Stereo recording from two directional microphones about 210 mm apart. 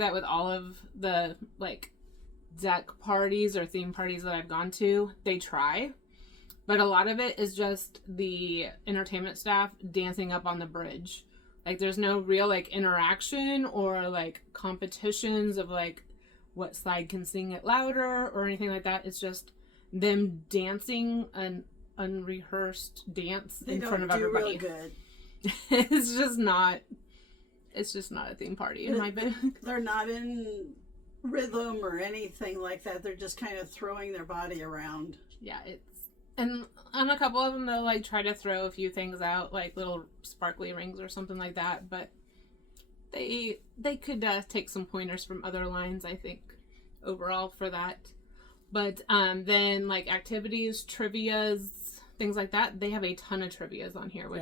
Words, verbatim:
that with all of the like deck parties or theme parties that I've gone to, they try, but a lot of it is just the entertainment staff dancing up on the bridge. Like there's no real like interaction or like competitions of like what slide can sing it louder or anything like that. It's just them dancing an unrehearsed dance they in front of everybody. Really good. It's just not it's just not a theme party in my book. They're not in rhythm or anything like that. They're just kind of throwing their body around. Yeah, it's and on a couple of them they'll like try to throw a few things out, like little sparkly rings or something like that, but they they could uh, take some pointers from other lines, I think, overall for that. But um then like activities, trivias, things like that, they have a ton of trivias on here, which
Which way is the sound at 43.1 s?
25° left (ahead or behind).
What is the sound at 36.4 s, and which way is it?
Speech, 25° left (ahead or behind).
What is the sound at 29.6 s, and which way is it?
Speech, 5° right (ahead or behind).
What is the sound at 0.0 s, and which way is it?
Speech, 20° left (ahead or behind).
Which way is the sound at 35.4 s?
25° left (ahead or behind).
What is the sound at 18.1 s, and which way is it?
Speech, 25° left (ahead or behind).